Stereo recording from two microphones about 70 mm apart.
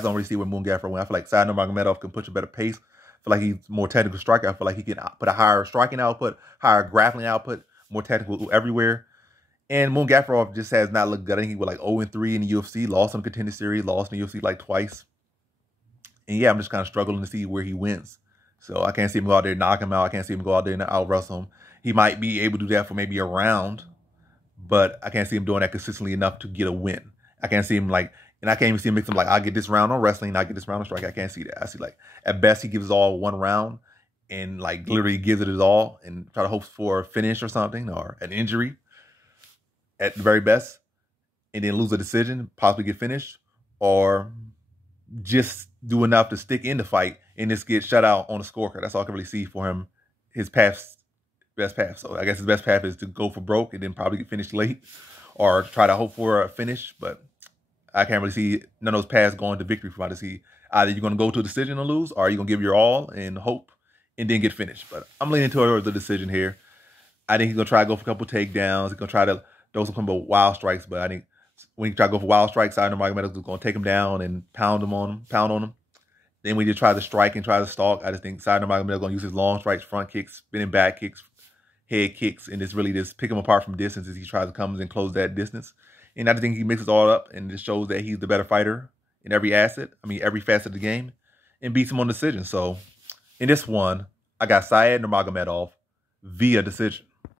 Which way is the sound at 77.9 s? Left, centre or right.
Right.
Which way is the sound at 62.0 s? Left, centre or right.
Right.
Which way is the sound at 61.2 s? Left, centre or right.
Centre.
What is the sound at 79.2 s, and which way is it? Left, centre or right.
Speech, right.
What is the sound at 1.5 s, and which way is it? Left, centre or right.
Speech, right.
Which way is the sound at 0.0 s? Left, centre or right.
Right.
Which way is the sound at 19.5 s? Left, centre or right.
Right.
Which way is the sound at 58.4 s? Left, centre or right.
Right.